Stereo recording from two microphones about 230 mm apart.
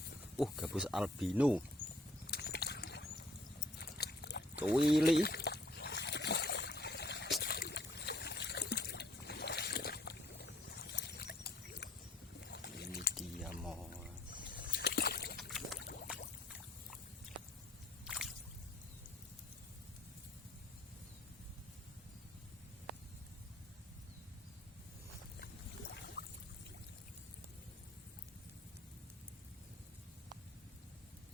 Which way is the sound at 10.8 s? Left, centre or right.
Left.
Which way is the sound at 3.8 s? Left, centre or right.
Left.